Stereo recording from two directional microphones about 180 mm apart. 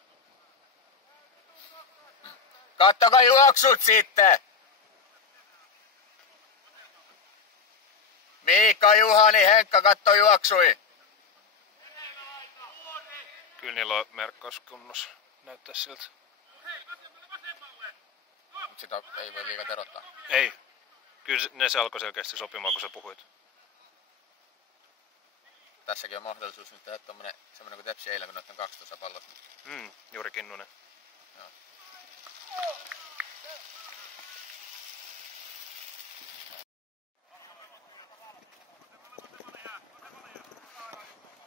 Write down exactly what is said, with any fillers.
Kattokaa juoksut sitten! Miikka, Juhani, Henkka, katto juoksui! Kyllä niillä on merkkauskunnossa. Näyttää siltä. Mut sitä ei voi liikaa terottaa. Ei. Kyllä ne se alkoi selkeästi sopimaan, kun sä puhuit. Tässäkin on mahdollisuus nyt tehdä tommonen, semmonen kuin Tepsi eilen, kun noitten kaksitoista pallossa. Mm, juuri Kinnunen. Joo.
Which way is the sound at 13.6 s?
Centre (ahead or behind).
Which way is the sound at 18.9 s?
45° left (ahead or behind).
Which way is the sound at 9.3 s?
40° left (ahead or behind).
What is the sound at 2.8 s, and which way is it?
A man's voice, 25° left (ahead or behind).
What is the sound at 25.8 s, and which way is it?
Speech, 35° left (ahead or behind).